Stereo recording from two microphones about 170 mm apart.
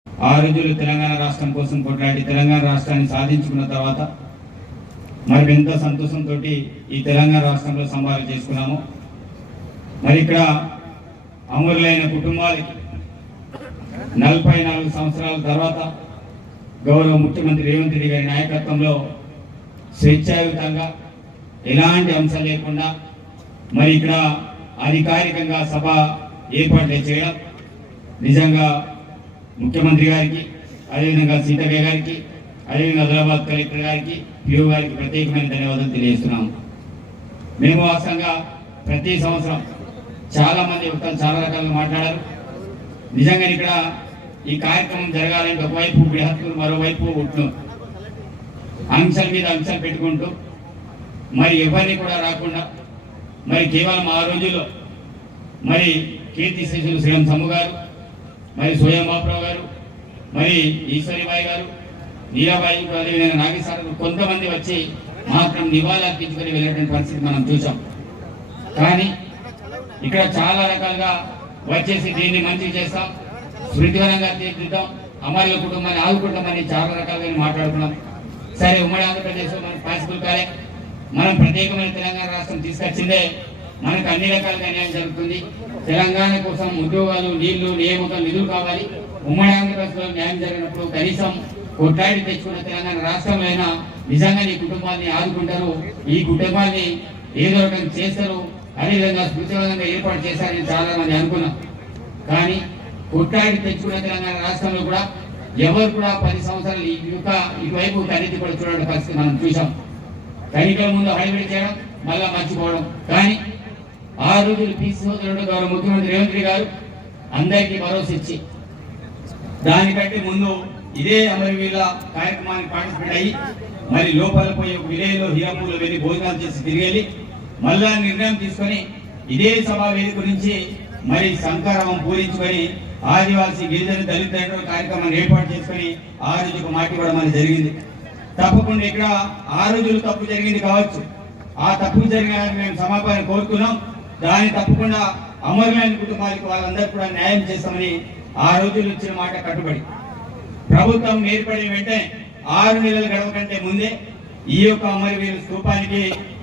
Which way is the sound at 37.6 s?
50° left (ahead or behind).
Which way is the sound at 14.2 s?
50° left (ahead or behind).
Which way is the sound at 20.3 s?
55° left (ahead or behind).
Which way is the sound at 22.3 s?
55° left (ahead or behind).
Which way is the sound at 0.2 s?
45° left (ahead or behind).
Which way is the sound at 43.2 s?
55° left (ahead or behind).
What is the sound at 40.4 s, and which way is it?
A man's voice, 55° left (ahead or behind).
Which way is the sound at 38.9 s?
50° left (ahead or behind).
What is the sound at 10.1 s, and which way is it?
A man's voice, 50° left (ahead or behind).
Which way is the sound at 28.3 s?
45° left (ahead or behind).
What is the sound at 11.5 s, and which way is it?
A man's voice, 50° left (ahead or behind).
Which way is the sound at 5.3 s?
50° left (ahead or behind).